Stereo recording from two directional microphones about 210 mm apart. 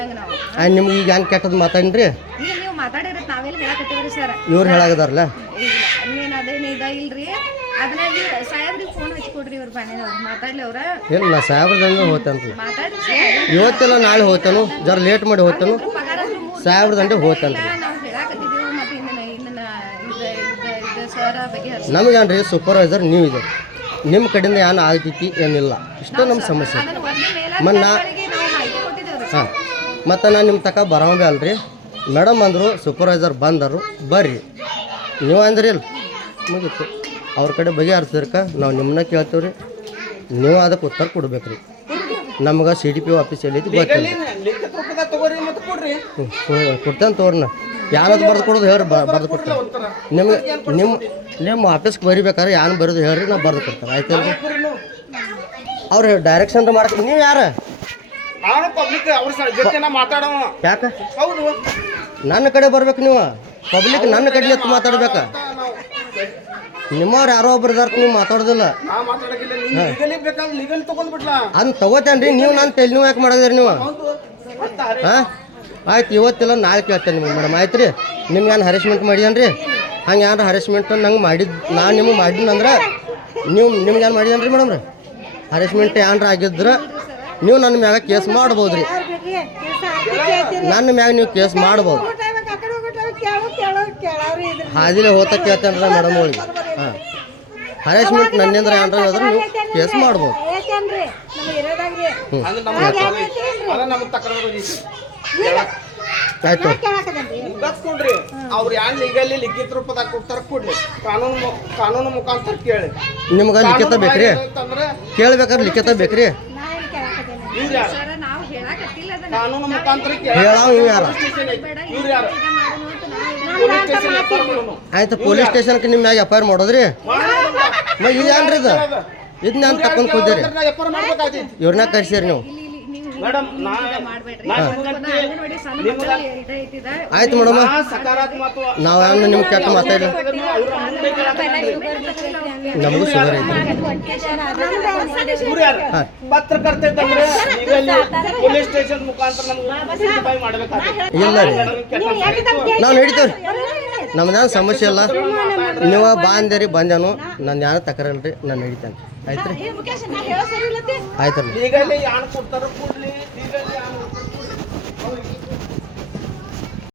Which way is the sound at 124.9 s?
50° left (ahead or behind).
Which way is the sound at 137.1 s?
50° left (ahead or behind).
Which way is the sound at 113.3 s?
50° left (ahead or behind).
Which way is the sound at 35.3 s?
55° left (ahead or behind).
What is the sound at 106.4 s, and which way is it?
Speech, 50° left (ahead or behind).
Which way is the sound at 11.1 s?
55° left (ahead or behind).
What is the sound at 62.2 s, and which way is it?
Speech, 45° left (ahead or behind).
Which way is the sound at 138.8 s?
50° left (ahead or behind).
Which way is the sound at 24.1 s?
55° left (ahead or behind).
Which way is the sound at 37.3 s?
50° left (ahead or behind).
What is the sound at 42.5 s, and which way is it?
Speech, 55° left (ahead or behind).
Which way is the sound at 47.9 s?
50° left (ahead or behind).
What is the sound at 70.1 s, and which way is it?
Speech, 10° left (ahead or behind).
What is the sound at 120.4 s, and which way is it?
A man's voice, 50° left (ahead or behind).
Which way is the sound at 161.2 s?
45° left (ahead or behind).